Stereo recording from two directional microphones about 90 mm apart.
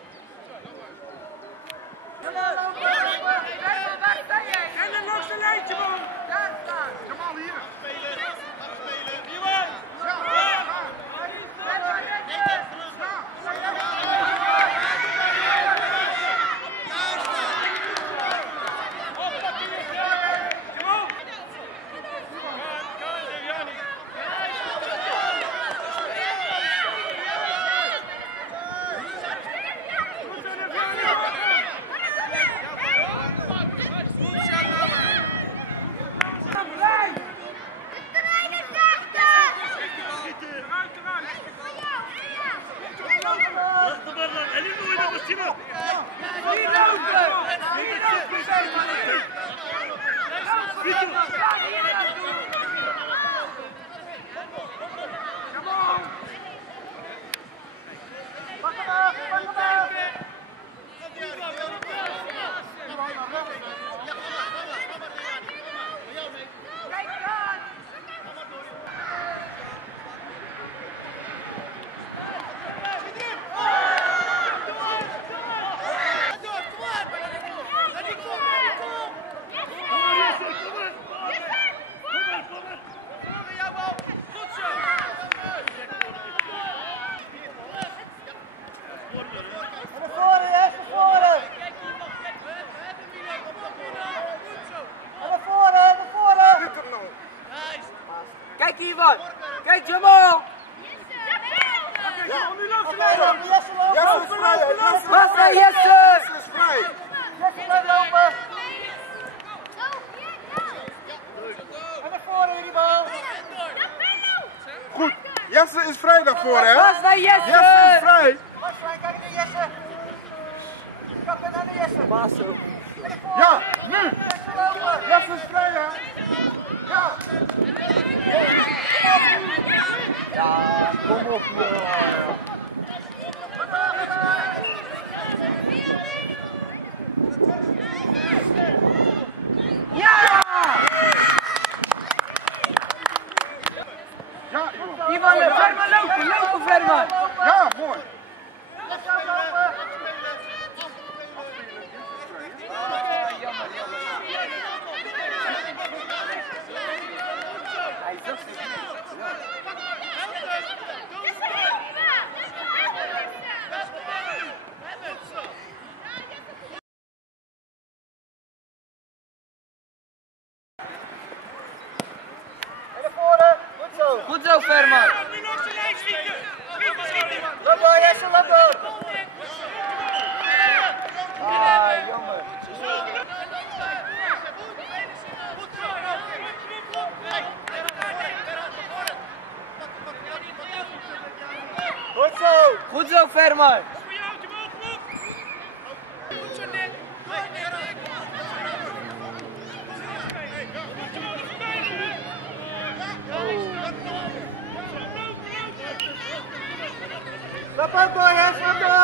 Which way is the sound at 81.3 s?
15° left (ahead or behind).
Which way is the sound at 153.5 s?
Centre (ahead or behind).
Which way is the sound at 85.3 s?
10° left (ahead or behind).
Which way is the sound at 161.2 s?
25° left (ahead or behind).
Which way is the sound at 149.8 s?
20° left (ahead or behind).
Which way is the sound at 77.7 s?
25° left (ahead or behind).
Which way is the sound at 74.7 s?
25° left (ahead or behind).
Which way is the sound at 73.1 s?
10° left (ahead or behind).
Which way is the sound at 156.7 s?
Centre (ahead or behind).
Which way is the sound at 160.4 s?
Centre (ahead or behind).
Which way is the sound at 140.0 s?
10° right (ahead or behind).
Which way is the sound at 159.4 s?
10° right (ahead or behind).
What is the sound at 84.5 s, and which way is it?
Chatter, 10° left (ahead or behind).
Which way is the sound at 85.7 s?
15° left (ahead or behind).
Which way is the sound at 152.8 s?
25° left (ahead or behind).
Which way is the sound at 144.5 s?
20° right (ahead or behind).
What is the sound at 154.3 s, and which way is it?
Chatter, 5° left (ahead or behind).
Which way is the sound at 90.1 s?
25° right (ahead or behind).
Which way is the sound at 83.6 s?
10° left (ahead or behind).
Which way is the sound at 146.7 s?
10° right (ahead or behind).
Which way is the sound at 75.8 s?
5° left (ahead or behind).